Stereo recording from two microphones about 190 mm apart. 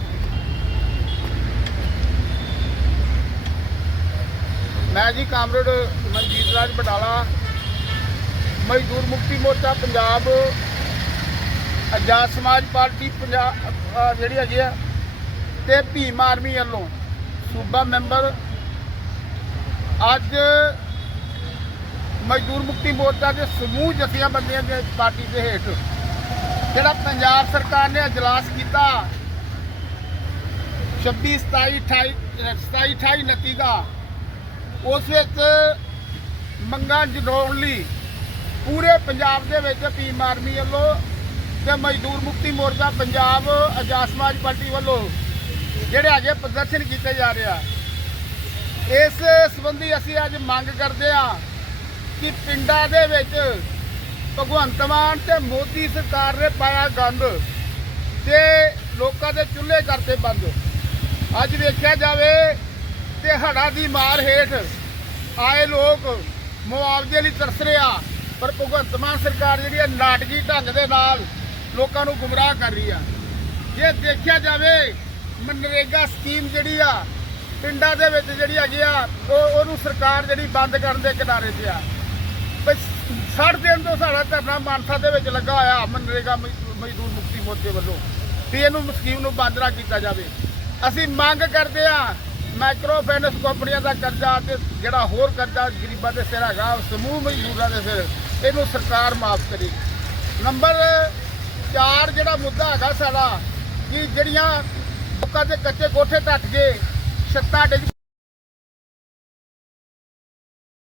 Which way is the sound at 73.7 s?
80° left.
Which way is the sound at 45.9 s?
20° left (ahead or behind).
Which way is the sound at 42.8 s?
20° left (ahead or behind).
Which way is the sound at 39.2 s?
15° left (ahead or behind).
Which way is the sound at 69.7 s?
Centre (ahead or behind).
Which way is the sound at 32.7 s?
70° left (ahead or behind).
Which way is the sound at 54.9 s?
20° left (ahead or behind).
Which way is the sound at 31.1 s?
35° left (ahead or behind).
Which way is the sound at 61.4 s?
20° left (ahead or behind).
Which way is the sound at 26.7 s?
25° right (ahead or behind).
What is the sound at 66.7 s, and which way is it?
Speech, 20° left (ahead or behind).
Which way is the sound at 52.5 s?
25° left (ahead or behind).